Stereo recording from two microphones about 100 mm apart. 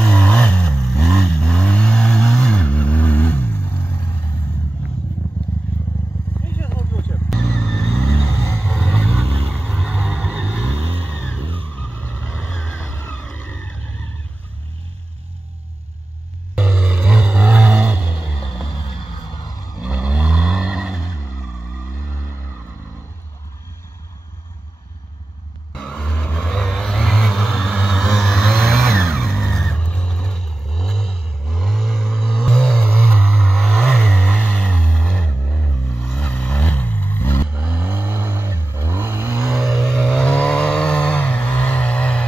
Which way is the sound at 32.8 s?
20° right (ahead or behind).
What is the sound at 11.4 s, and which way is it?
Vehicle, 65° right (ahead or behind).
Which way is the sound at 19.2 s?
40° left (ahead or behind).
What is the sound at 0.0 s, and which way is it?
Vehicle, 15° left (ahead or behind).